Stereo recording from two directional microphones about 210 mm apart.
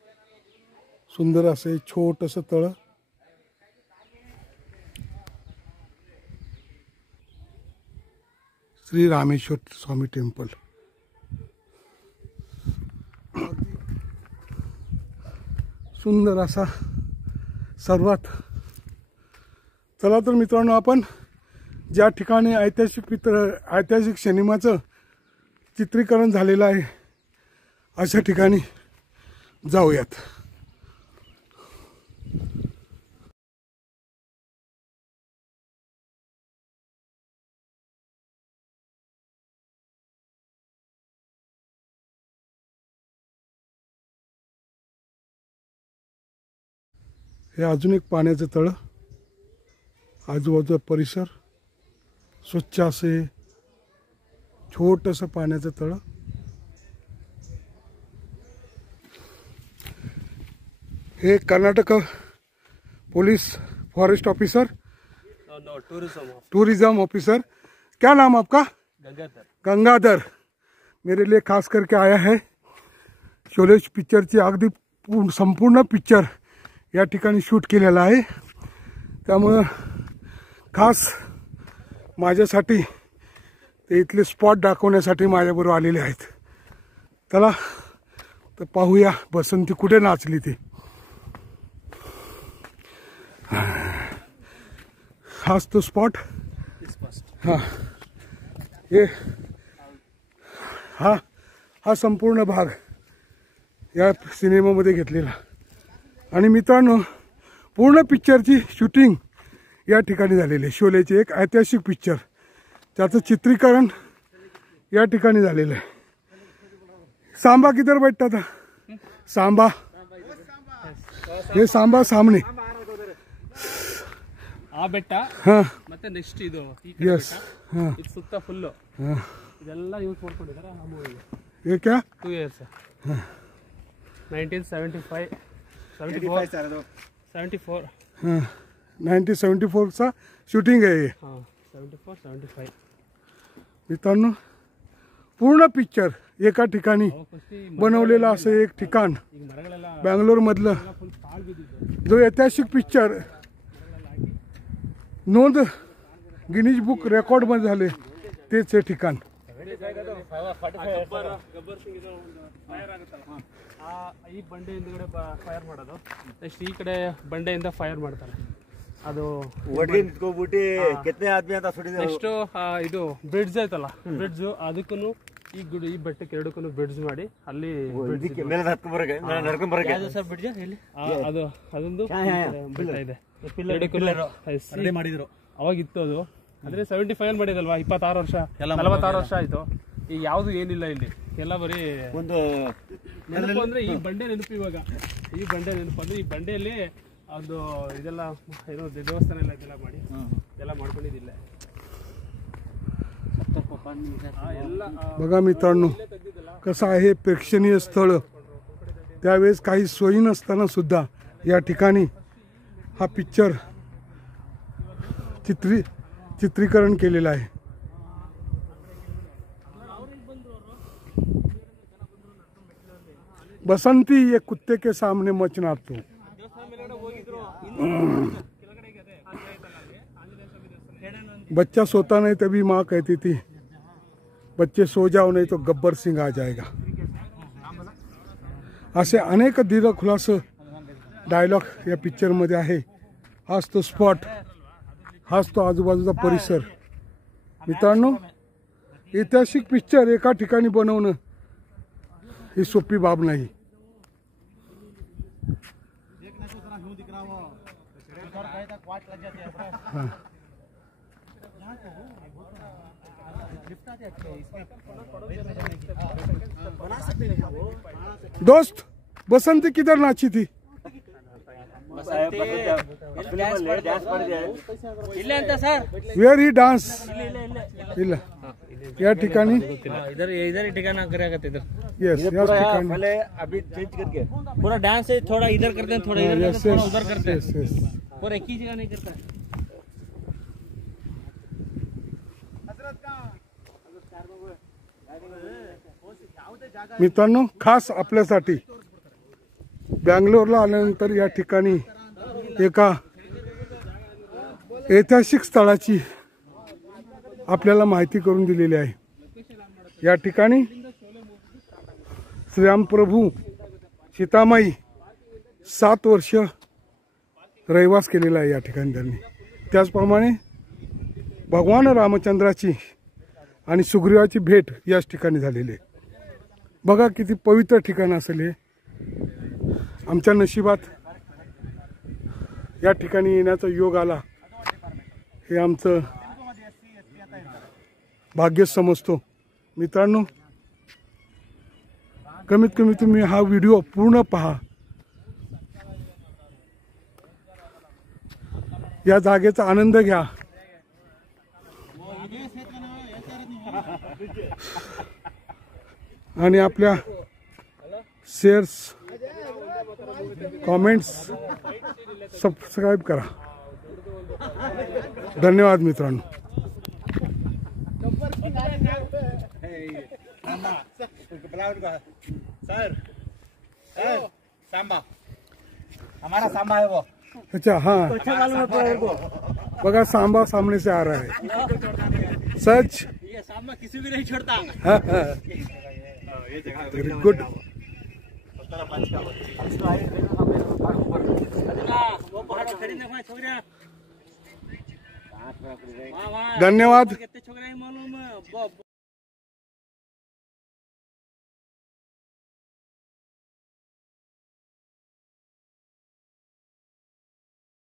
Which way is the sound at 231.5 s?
Centre (ahead or behind).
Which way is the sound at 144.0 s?
5° left (ahead or behind).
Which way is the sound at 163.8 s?
Centre (ahead or behind).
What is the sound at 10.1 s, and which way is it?
Speech, 20° left (ahead or behind).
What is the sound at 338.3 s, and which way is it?
Speech, centre (ahead or behind).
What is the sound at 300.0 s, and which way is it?
Speech, centre (ahead or behind).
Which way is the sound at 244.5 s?
5° left (ahead or behind).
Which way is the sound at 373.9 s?
55° right (ahead or behind).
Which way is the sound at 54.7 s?
Centre (ahead or behind).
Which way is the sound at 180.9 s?
35° left (ahead or behind).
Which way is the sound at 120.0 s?
55° right (ahead or behind).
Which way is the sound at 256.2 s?
45° right (ahead or behind).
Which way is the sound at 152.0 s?
5° left (ahead or behind).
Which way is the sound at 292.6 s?
10° left (ahead or behind).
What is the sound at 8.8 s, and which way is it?
Speech, 5° left (ahead or behind).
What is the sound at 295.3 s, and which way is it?
A man's voice, 10° left (ahead or behind).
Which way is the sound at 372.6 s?
65° right (ahead or behind).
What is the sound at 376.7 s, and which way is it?
Speech, 25° right (ahead or behind).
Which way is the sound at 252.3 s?
5° left (ahead or behind).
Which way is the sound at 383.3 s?
55° right (ahead or behind).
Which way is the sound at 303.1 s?
50° left (ahead or behind).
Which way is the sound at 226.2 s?
30° right (ahead or behind).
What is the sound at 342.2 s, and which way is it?
Speech, 10° left (ahead or behind).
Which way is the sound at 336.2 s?
55° right (ahead or behind).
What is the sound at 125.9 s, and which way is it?
Speech, 50° left (ahead or behind).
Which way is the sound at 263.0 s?
45° right (ahead or behind).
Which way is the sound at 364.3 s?
30° left (ahead or behind).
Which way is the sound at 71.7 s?
10° right (ahead or behind).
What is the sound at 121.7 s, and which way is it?
Speech, 15° right (ahead or behind).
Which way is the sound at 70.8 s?
5° right (ahead or behind).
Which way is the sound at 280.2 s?
55° right (ahead or behind).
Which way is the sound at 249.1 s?
10° left (ahead or behind).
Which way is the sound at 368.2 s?
35° right (ahead or behind).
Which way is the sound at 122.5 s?
40° right (ahead or behind).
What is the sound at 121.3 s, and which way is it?
Speech, 50° right (ahead or behind).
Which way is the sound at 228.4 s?
10° right (ahead or behind).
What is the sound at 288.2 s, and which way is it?
Speech, 55° right (ahead or behind).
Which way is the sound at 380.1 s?
10° right (ahead or behind).